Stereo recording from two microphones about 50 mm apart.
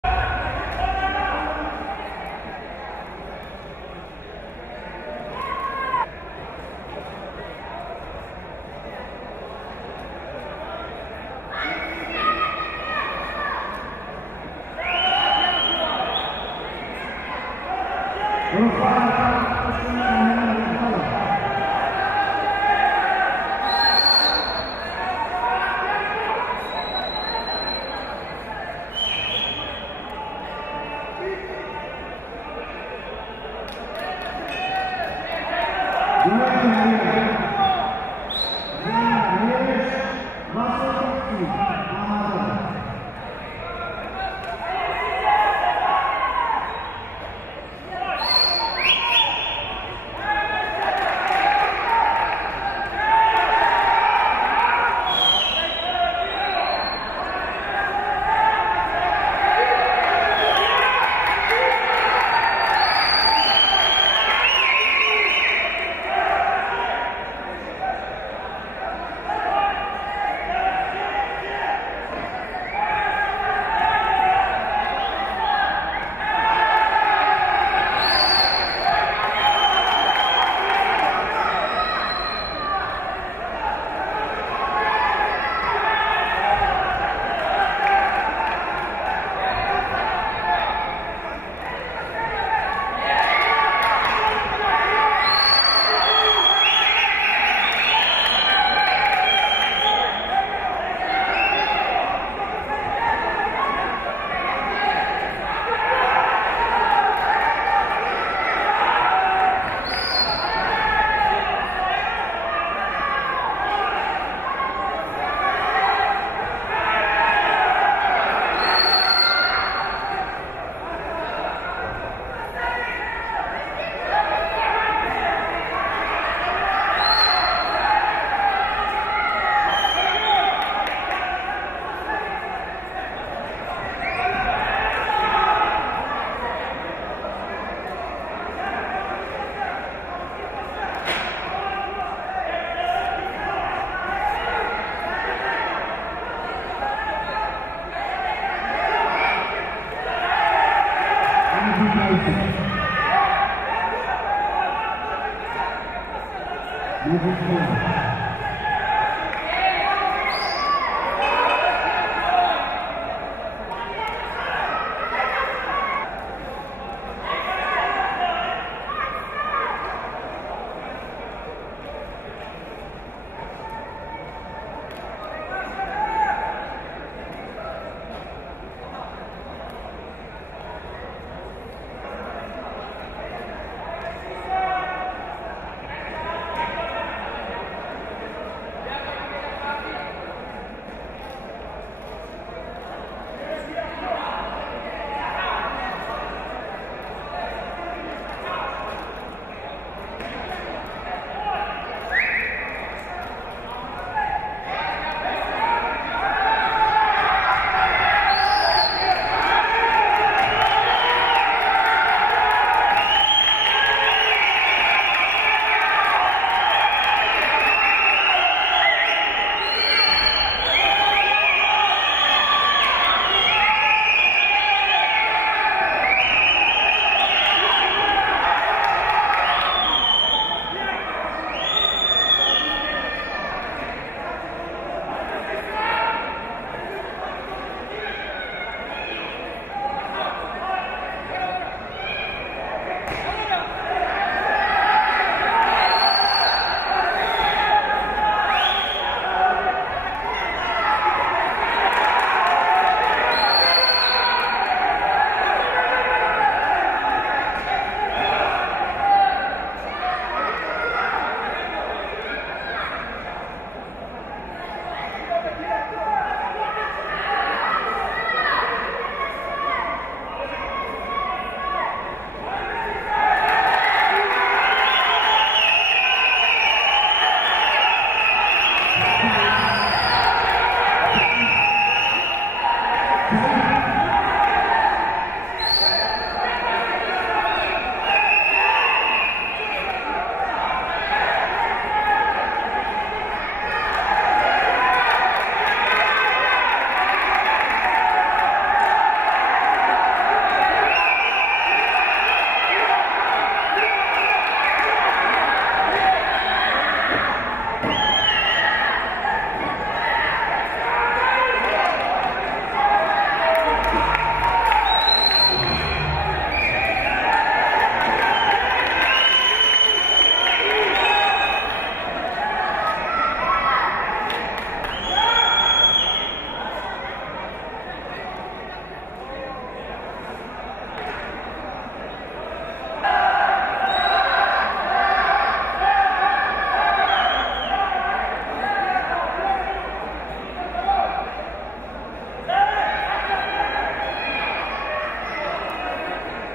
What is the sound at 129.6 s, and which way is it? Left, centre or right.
Basketball bounce, left.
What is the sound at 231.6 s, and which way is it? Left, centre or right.
Music, left.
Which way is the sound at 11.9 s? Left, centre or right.
Left.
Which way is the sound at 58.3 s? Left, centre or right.
Left.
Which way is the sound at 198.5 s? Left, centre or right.
Left.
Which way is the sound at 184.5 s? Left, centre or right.
Left.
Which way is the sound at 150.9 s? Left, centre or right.
Left.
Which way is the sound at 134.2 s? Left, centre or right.
Left.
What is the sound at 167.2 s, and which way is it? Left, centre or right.
Basketball bounce, left.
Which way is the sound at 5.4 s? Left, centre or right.
Left.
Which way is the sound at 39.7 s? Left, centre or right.
Right.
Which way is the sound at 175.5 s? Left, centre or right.
Left.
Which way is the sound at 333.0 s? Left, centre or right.
Left.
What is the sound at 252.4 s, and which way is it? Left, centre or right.
Basketball bounce, left.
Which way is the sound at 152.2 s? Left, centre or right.
Left.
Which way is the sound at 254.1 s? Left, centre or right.
Left.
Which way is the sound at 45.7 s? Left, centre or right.
Left.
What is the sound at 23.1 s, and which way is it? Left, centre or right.
Basketball bounce, left.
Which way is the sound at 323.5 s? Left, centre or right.
Left.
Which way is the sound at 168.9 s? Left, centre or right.
Left.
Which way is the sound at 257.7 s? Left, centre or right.
Left.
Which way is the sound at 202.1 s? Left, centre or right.
Left.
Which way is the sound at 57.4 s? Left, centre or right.
Right.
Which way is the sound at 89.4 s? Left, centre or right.
Left.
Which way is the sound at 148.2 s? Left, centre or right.
Left.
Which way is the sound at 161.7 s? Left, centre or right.
Left.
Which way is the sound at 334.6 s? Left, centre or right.
Left.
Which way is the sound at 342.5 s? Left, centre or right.
Left.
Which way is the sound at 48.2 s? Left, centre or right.
Left.